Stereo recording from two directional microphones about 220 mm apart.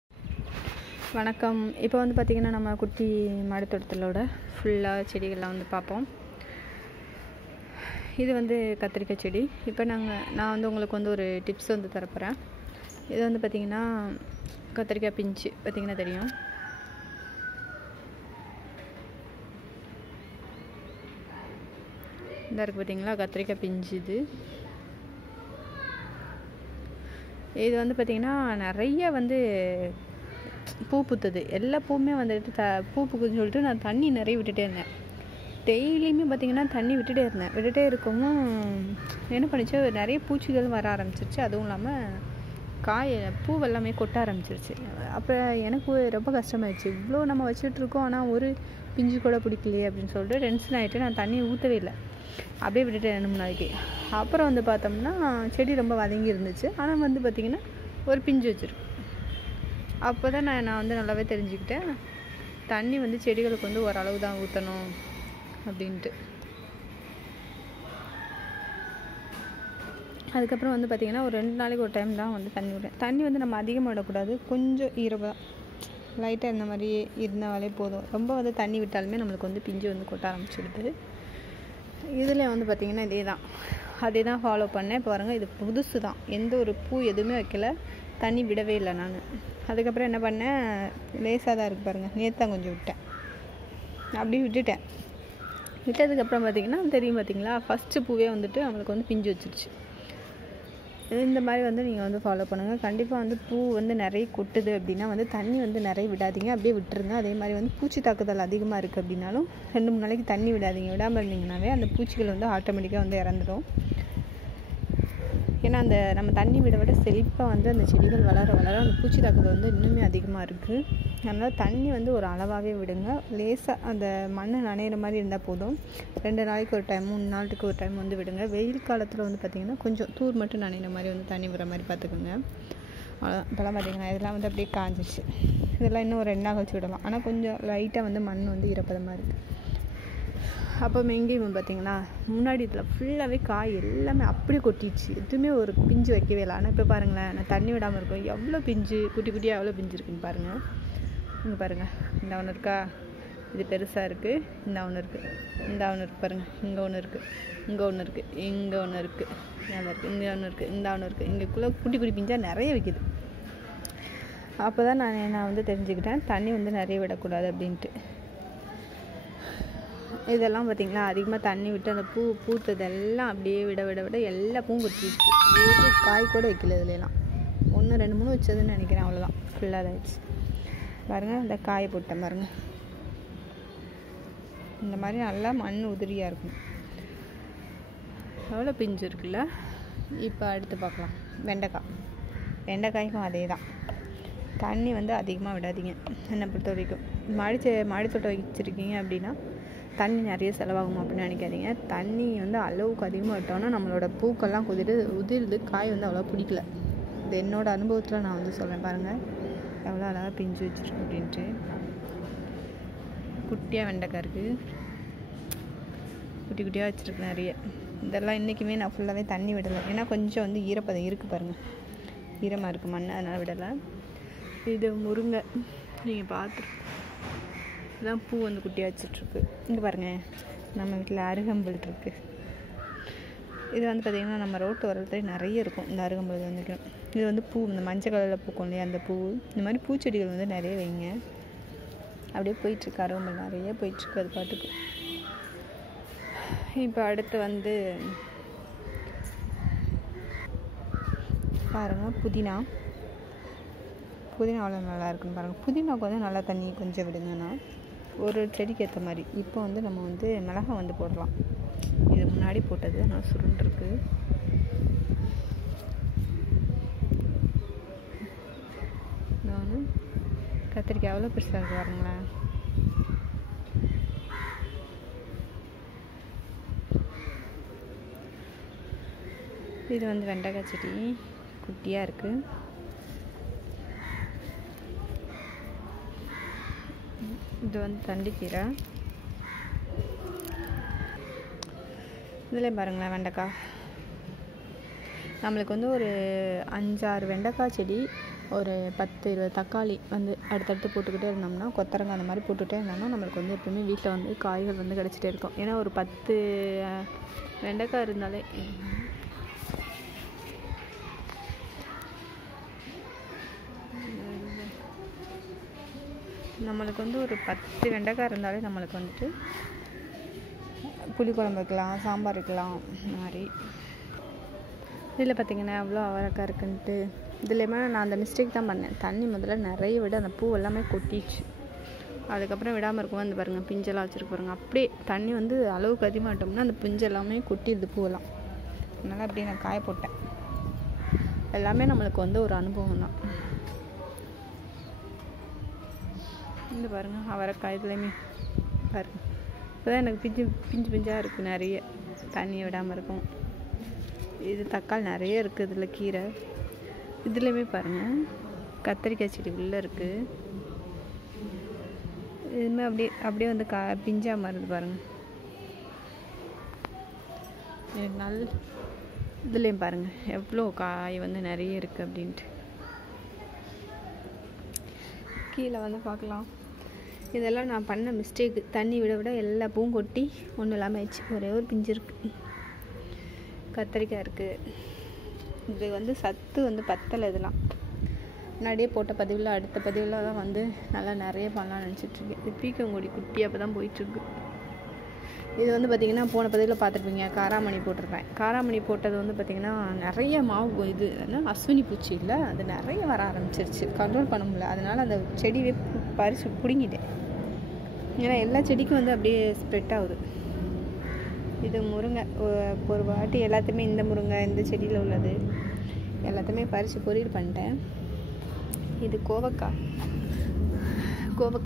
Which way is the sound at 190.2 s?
20° right (ahead or behind).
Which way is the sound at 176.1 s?
15° right (ahead or behind).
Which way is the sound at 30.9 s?
Centre (ahead or behind).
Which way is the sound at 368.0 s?
20° right (ahead or behind).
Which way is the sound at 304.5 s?
15° right (ahead or behind).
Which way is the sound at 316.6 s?
Centre (ahead or behind).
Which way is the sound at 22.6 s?
Centre (ahead or behind).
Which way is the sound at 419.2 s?
Centre (ahead or behind).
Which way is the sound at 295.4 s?
Centre (ahead or behind).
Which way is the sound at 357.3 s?
Centre (ahead or behind).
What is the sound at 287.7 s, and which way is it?
Speech, 5° right (ahead or behind).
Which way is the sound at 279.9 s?
5° right (ahead or behind).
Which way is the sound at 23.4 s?
Centre (ahead or behind).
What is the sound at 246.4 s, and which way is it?
A woman's voice, 5° right (ahead or behind).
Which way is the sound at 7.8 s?
Centre (ahead or behind).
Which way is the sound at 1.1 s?
5° right (ahead or behind).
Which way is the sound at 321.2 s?
10° right (ahead or behind).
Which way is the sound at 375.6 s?
Centre (ahead or behind).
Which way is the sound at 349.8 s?
10° right (ahead or behind).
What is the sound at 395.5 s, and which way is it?
A woman's voice, 15° right (ahead or behind).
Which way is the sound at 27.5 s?
Centre (ahead or behind).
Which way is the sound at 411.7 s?
5° right (ahead or behind).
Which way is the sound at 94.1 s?
Centre (ahead or behind).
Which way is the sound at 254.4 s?
Centre (ahead or behind).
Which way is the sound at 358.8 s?
Centre (ahead or behind).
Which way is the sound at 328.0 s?
15° right (ahead or behind).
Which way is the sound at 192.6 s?
5° right (ahead or behind).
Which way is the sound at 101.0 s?
10° right (ahead or behind).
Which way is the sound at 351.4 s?
5° right (ahead or behind).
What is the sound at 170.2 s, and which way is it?
Speech, 15° right (ahead or behind).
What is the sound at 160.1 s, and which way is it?
Speech, centre (ahead or behind).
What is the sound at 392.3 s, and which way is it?
A woman's voice, 5° right (ahead or behind).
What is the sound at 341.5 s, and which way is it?
A woman's voice, 15° right (ahead or behind).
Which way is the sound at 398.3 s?
5° right (ahead or behind).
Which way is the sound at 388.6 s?
15° right (ahead or behind).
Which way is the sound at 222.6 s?
Centre (ahead or behind).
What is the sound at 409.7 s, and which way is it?
Speech, 10° right (ahead or behind).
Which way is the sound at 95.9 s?
Centre (ahead or behind).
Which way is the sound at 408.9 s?
30° right (ahead or behind).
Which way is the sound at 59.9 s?
5° right (ahead or behind).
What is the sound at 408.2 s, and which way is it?
Speech, 10° right (ahead or behind).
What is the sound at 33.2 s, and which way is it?
Speech, 10° left (ahead or behind).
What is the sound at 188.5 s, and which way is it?
A woman's voice, 5° right (ahead or behind).